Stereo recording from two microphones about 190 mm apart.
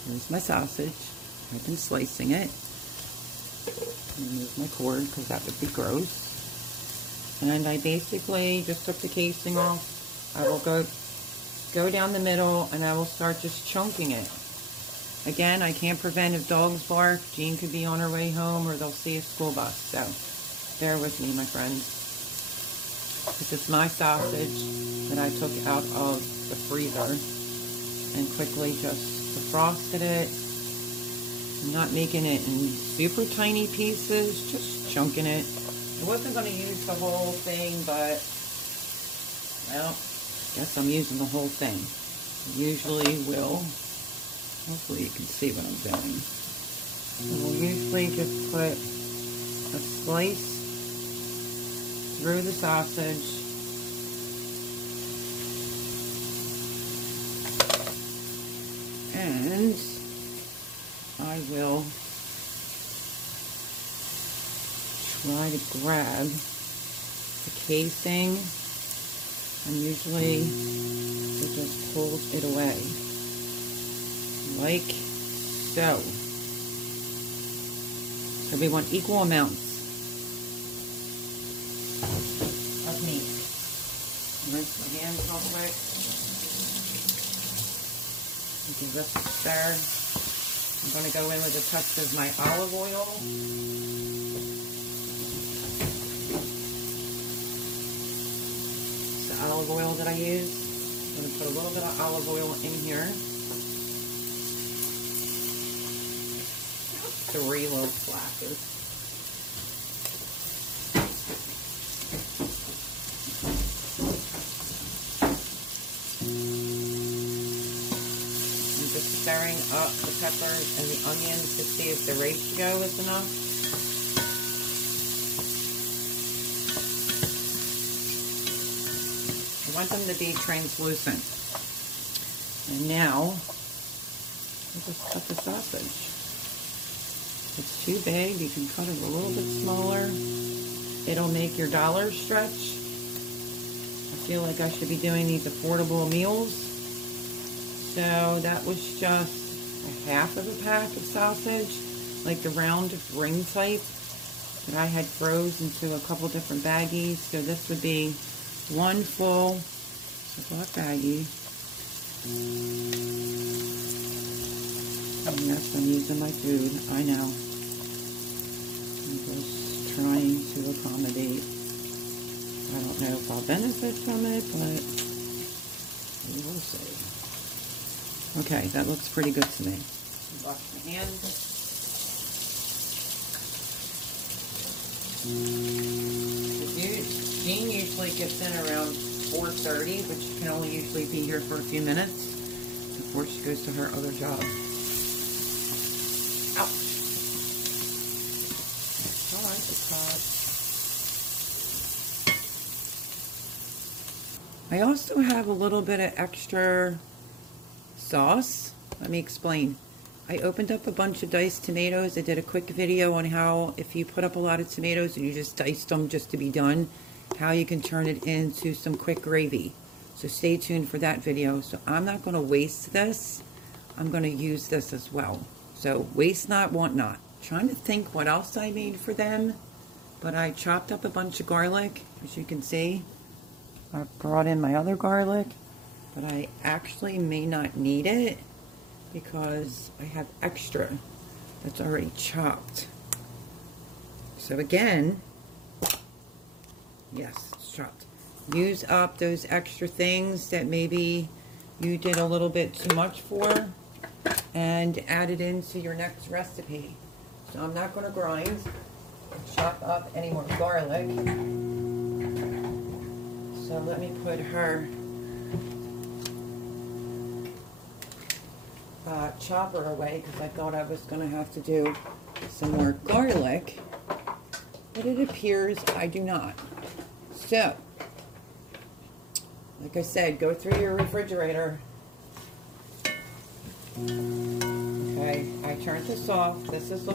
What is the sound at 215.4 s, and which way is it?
Speech, 50° right (ahead or behind).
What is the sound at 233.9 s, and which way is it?
Speech, 15° right (ahead or behind).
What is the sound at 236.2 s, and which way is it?
Speech, 40° right (ahead or behind).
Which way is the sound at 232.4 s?
45° right (ahead or behind).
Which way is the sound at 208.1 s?
50° right (ahead or behind).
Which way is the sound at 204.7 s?
50° right (ahead or behind).